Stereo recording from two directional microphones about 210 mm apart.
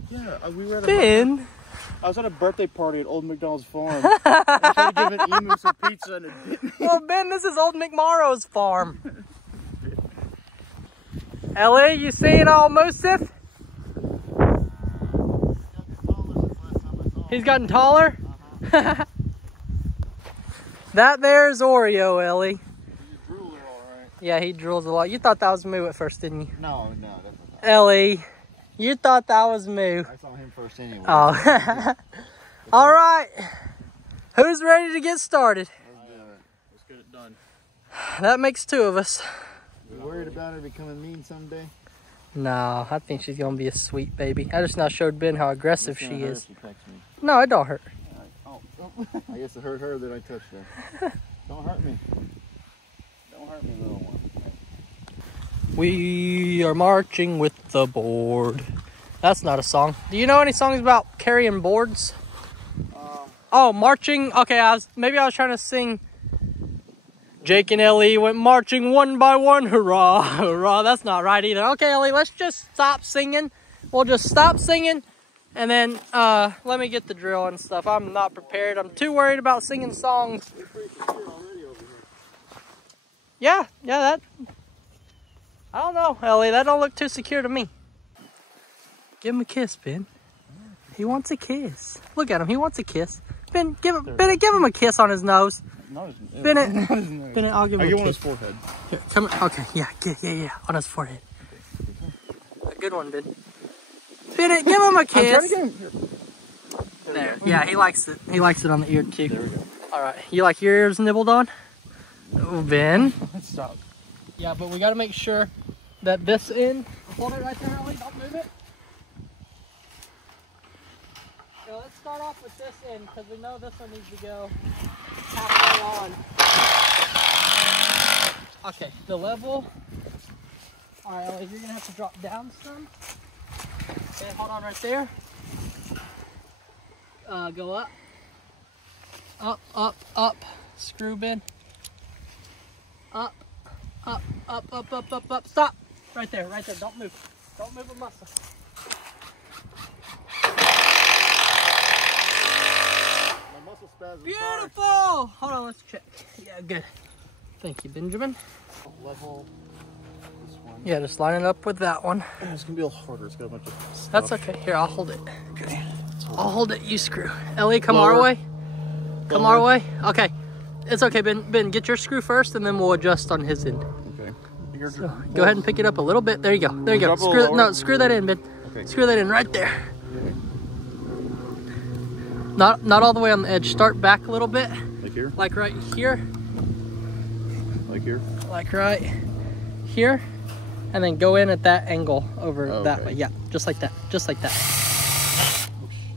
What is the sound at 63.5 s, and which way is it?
Speech, 10° right (ahead or behind).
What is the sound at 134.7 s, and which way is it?
Speech, 15° right (ahead or behind).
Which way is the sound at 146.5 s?
25° right (ahead or behind).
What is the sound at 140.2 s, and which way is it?
Speech, 40° right (ahead or behind).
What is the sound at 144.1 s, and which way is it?
Speech, 20° right (ahead or behind).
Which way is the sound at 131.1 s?
15° right (ahead or behind).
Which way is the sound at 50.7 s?
10° right (ahead or behind).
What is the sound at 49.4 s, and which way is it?
Speech, 20° left (ahead or behind).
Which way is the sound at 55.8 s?
10° right (ahead or behind).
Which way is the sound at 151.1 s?
35° left (ahead or behind).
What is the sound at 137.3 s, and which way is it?
Speech, 15° right (ahead or behind).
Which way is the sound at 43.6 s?
5° right (ahead or behind).